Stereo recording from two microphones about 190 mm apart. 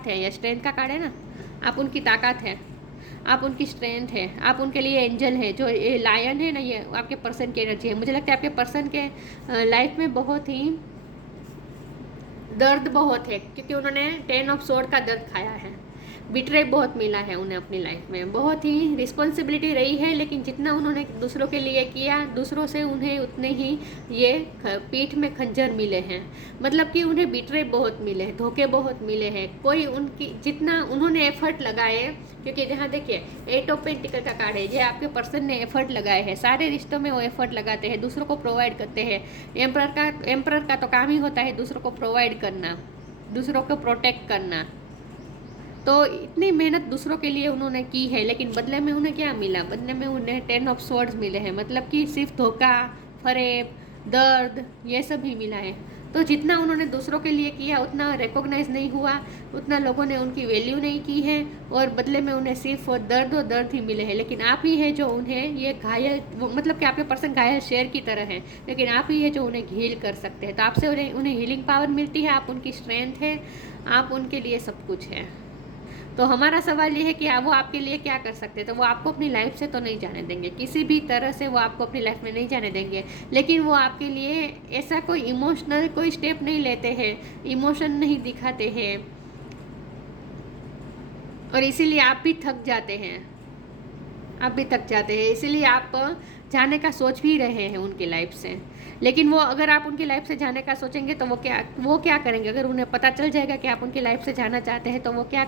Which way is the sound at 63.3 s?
60° right (ahead or behind).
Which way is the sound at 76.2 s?
60° right (ahead or behind).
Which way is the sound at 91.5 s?
60° right (ahead or behind).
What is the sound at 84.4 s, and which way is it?
A woman's voice, 60° right (ahead or behind).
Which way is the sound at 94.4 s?
60° right (ahead or behind).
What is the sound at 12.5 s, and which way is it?
A woman's voice, 65° right (ahead or behind).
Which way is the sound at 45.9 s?
60° right (ahead or behind).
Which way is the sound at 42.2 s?
55° right (ahead or behind).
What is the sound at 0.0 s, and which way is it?
A woman's voice, 60° right (ahead or behind).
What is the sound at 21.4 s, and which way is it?
A woman's voice, 65° right (ahead or behind).